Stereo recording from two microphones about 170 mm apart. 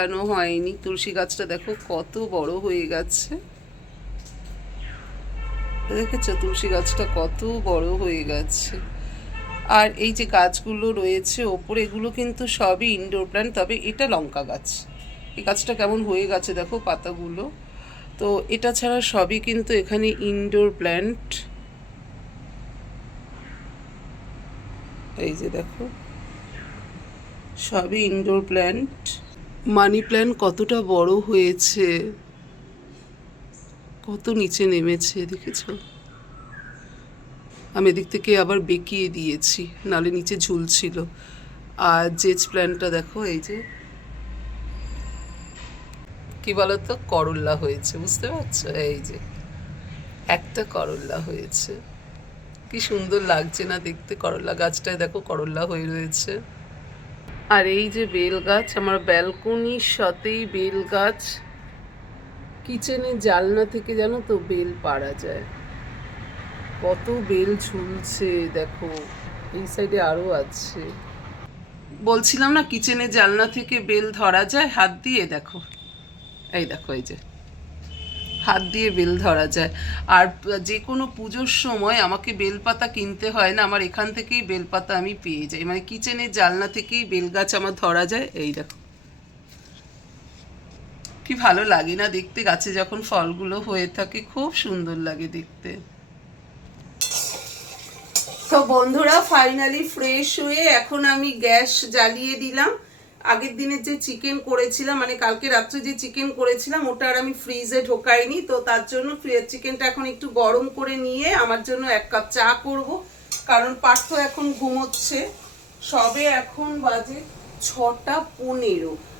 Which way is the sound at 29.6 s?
5° left (ahead or behind).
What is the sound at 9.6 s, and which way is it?
A woman's voice, 5° left (ahead or behind).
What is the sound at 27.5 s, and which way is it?
Speech, 15° left (ahead or behind).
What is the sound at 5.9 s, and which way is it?
Speech, 10° left (ahead or behind).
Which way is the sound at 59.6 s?
15° right (ahead or behind).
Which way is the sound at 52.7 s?
5° left (ahead or behind).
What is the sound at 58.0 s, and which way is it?
Speech, 20° left (ahead or behind).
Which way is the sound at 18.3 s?
5° left (ahead or behind).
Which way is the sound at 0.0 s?
5° left (ahead or behind).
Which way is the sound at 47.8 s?
25° left (ahead or behind).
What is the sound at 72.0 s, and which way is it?
Speech, 10° right (ahead or behind).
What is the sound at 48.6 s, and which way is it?
Speech, 5° left (ahead or behind).